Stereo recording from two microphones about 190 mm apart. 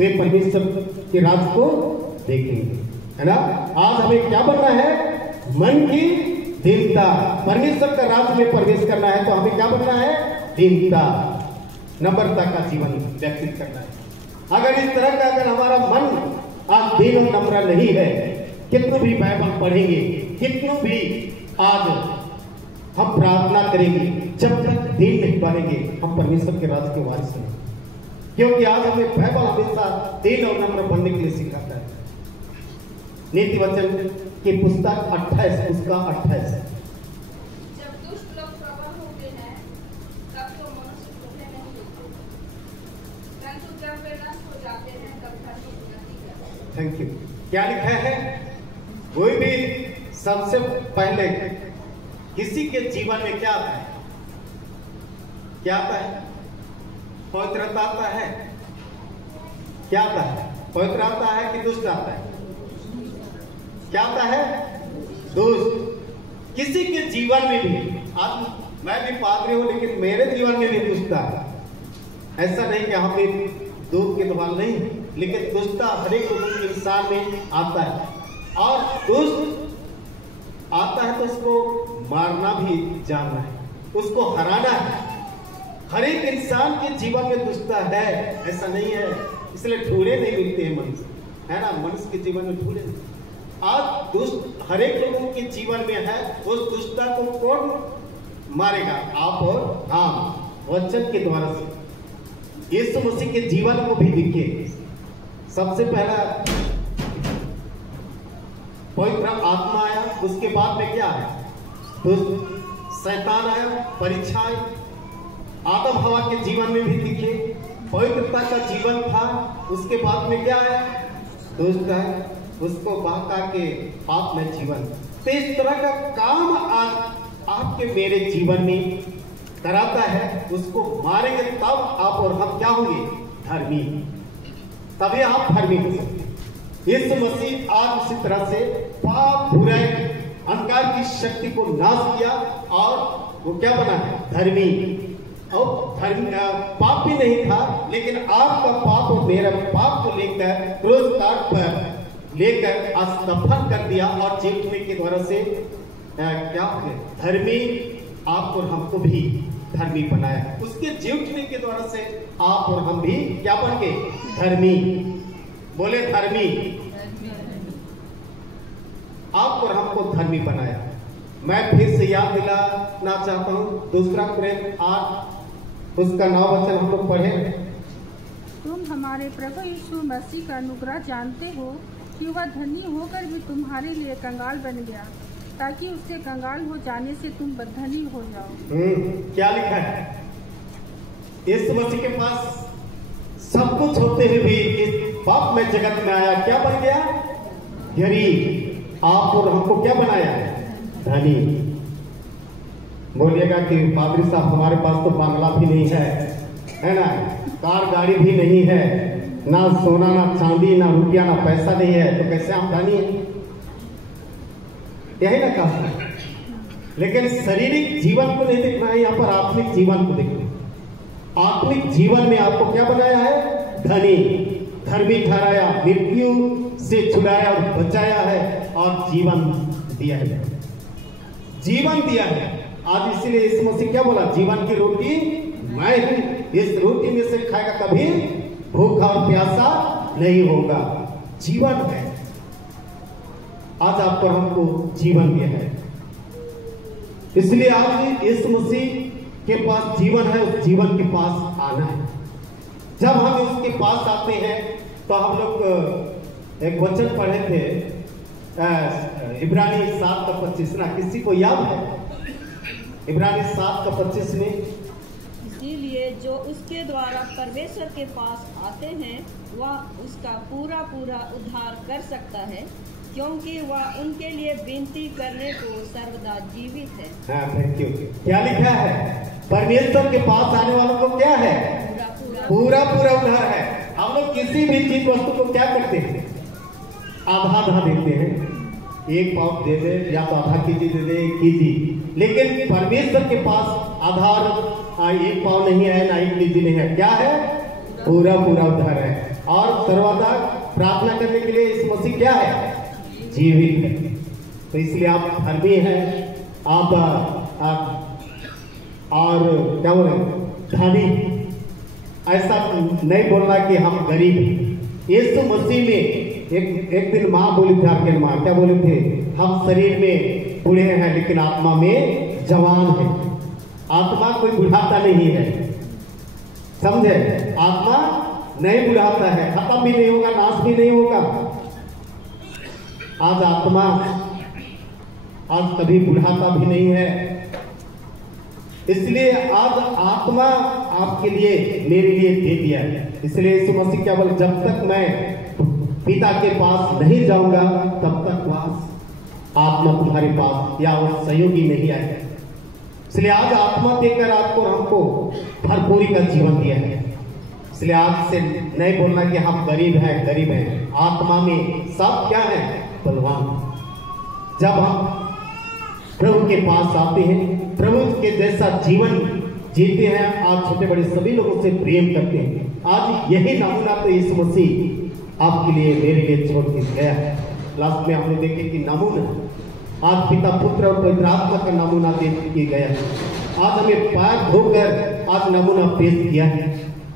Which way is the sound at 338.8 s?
50° right (ahead or behind).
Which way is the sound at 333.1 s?
50° right (ahead or behind).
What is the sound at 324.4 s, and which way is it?
A man's voice, 50° right (ahead or behind).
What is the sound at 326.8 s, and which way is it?
A man's voice, 50° right (ahead or behind).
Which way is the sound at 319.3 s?
50° right (ahead or behind).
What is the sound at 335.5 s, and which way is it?
A man's voice, 50° right (ahead or behind).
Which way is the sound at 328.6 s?
50° right (ahead or behind).